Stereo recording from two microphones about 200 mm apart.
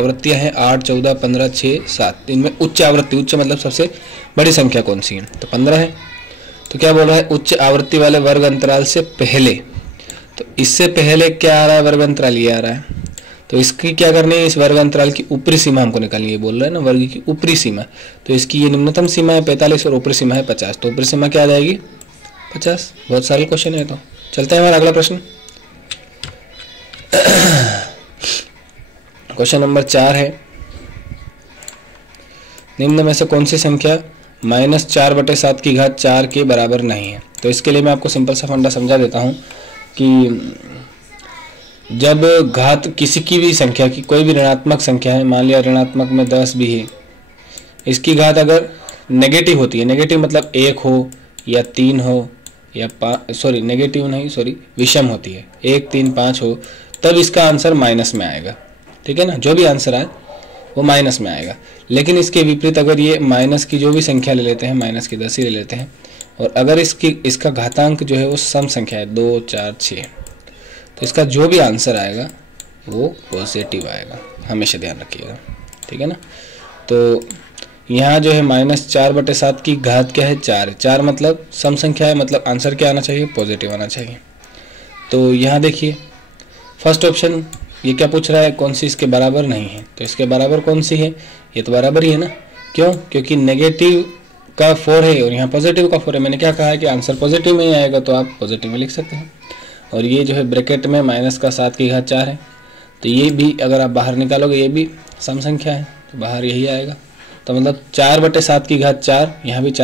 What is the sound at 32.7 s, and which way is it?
Speech, 40° right (ahead or behind).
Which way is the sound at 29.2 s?
35° right (ahead or behind).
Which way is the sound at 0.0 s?
40° right (ahead or behind).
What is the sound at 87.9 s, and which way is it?
A man's voice, 35° right (ahead or behind).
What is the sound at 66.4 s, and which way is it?
Speech, 35° right (ahead or behind).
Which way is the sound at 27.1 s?
40° right (ahead or behind).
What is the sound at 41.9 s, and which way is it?
Speech, 30° right (ahead or behind).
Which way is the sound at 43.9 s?
30° right (ahead or behind).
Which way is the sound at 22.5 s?
35° right (ahead or behind).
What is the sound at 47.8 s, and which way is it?
Speech, 35° right (ahead or behind).